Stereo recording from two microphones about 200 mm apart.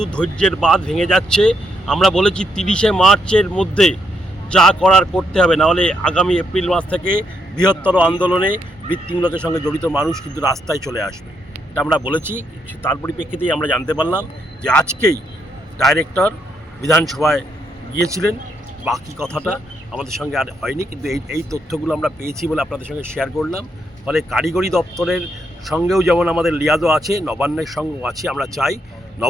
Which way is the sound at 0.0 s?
5° left (ahead or behind).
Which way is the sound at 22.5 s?
Centre (ahead or behind).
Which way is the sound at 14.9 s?
15° right (ahead or behind).